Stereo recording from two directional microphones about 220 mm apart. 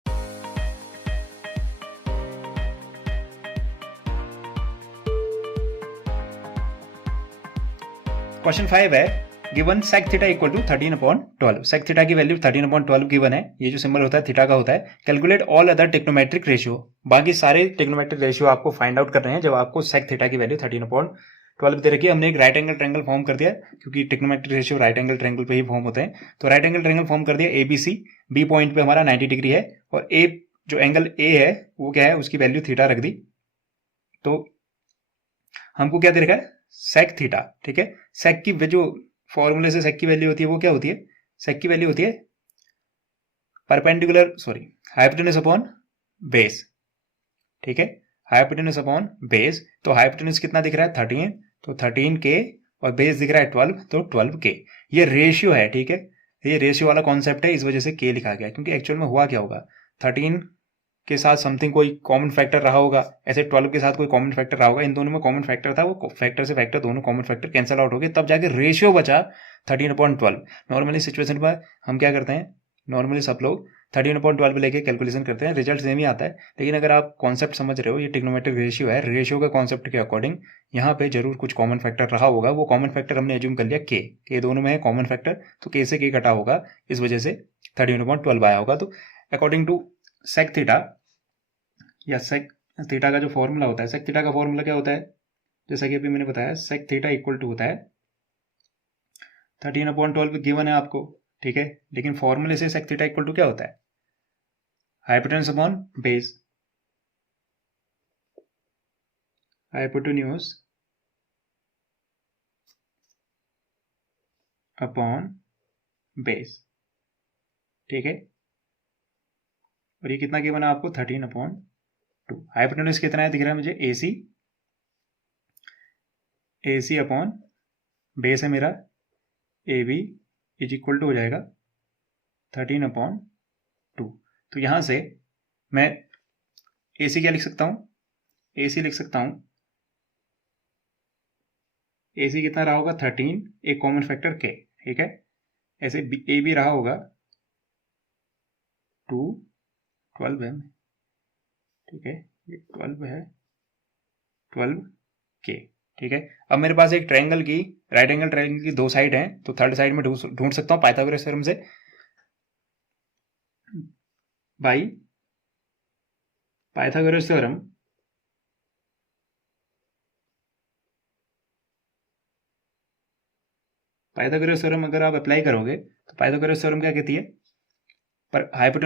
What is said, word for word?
Question five है, given sec theta equal to thirteen upon twelve. Sec theta की value thirteen upon twelve given है, ये जो symbol होता है थीटा का होता है। Calculate all other trigonometric ratio, बाकी सारे टेक्नोमेट्रिक रेशियो आपको फाइंड आउट करने हैं जब आपको सेक थीटा की वैल्यू थर्टीन अपॉन ट्वेल्व दे रखी है। हमने एक राइट एंगल ट्रायंगल फॉर्म कर दिया क्योंकि trigonometric ratio right angle triangle पे ही फॉर्म होते हैं। तो राइट एंगल ट्रायंगल फॉर्म कर दिया एबीसी, बी पॉइंट पे हमारा नाइन्टी डिग्री है और ए जो एंगल ए है वो क्या है, उसकी वैल्यू थीटा रख दी। तो हमको क्या दे रखा है, सेक थीटा। ठीक है, सेक की जो फॉर्मूले से सेक की वैल्यू होती है वो क्या होती है, सेक की वैल्यू होती है perpendicular sorry hypotenuse upon base. ठीक है, हाइपोटेनस अपॉन बेस। तो हाइपोटेनस कितना दिख रहा है, थर्टीन, तो थर्टीन के और बेस दिख रहा है ट्वेल्व, तो ट्वेल्व के। ये रेशियो है। ठीक है, ये रेशियो वाला कॉन्सेप्ट है, इस वजह से के लिखा गया, क्योंकि एक्चुअल में हुआ क्या होगा, थर्टीन के साथ समथिंग कोई कॉमन फैक्टर रहा होगा, ऐसे ट्वेल्व के साथ कोई कॉमन फैक्टर रहा होगा, इन दोनों में कॉमन फैक्टर था, वो फैक्टर से फैक्टर दोनों कॉमन फैक्टर कैंसिल आउट हो गए, तब जाके रेशियो बचा thirteen upon twelve. Normally situation पर हम क्या करते हैं, नॉर्मली सब लोग थर्टीन अपॉन ट्वेल्व लेके कैलकुलेशन करते हैं, रिजल्ट सेम ही आता है। लेकिन अगर आप कॉन्सेप्ट समझ रहे हो, ये ट्रिग्नोमेट्रिक रेशियो है, रेशियो का कॉन्सेप्ट के अकॉर्डिंग यहाँ पे जरूर कुछ कॉमन फैक्टर रहा होगा, वो कॉमन फैक्टर हमने एज्यूम कर लिया के, के दोनों में है कॉमन फैक्टर, तो के से के कटा होगा, इस वजह से थर्टीन अपॉन ट्वेल्व आया होगा। तो अकॉर्डिंग टू सेक थीटा या सेक थीटा का जो फॉर्मूला होता है, सेक थीटा का फॉर्मूला क्या होता है, जैसा कि अभी मैंने बताया, सेक थीटा इक्वल टू होता है थर्टीन अपॉन ट्वेल्व गिवन है आपको। ठीक है, लेकिन फॉर्मूले से सेक थीटा इक्वल टू क्या होता है, hypotenuse upon base, hypotenuse upon base. ठीक है, और ये कितना गिवन है आपको, थर्टीन अपॉन टू। हाइपोटेन्यूज कितना है दिख रहा है मुझे, ए सी, ए सी अपॉन बेस है मेरा A B is equal to हो जाएगा थर्टीन अपॉन टू। तो यहां से मैं ए सी क्या लिख सकता हूं, ए सी लिख सकता हूं, ए सी कितना रहा होगा, थर्टीन, एक कॉमन फैक्टर के। ठीक है, ऐसे ए बी रहा होगा टू, ट्वेल्व है, ठीक है, ये ट्वेल्व है, ट्वेल्व के। ठीक है, अब मेरे पास एक ट्रायंगल की, राइट एंगल ट्रायंगल की दो साइड हैं, तो थर्ड साइड में ढूंढ सकता हूं पाइथागोरस थ्योरम से, by Pythagoras theorem Pythagoras theorem अगर आप अप्लाई करोगे तो पाइथागोरस थ्योरम क्या कहती है, पर हाइपोटेन्यूज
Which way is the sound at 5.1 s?
Centre (ahead or behind).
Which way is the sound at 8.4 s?
45° right (ahead or behind).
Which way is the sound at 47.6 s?
40° right (ahead or behind).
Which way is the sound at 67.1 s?
35° right (ahead or behind).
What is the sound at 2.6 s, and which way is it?
Music, centre (ahead or behind).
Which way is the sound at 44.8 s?
40° right (ahead or behind).